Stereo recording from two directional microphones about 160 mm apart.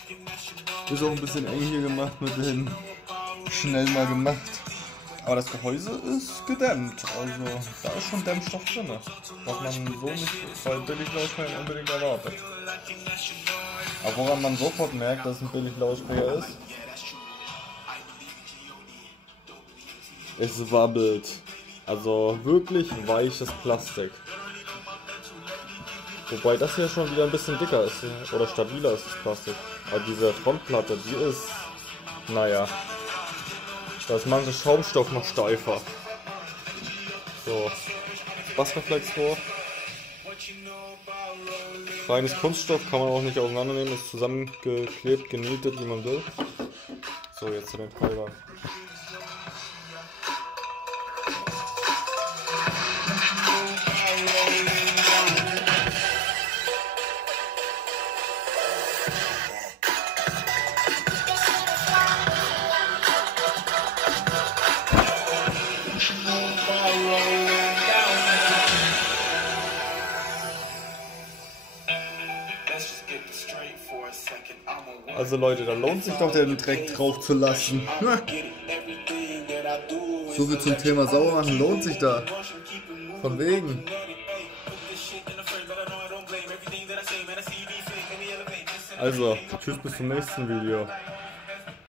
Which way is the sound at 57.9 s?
70° right (ahead or behind).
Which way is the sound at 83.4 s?
30° right (ahead or behind).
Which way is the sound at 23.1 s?
35° left (ahead or behind).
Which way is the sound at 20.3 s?
35° left (ahead or behind).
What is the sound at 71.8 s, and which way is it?
Music, 60° right (ahead or behind).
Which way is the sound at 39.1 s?
60° right (ahead or behind).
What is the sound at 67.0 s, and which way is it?
Music, centre (ahead or behind).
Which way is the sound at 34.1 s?
30° left (ahead or behind).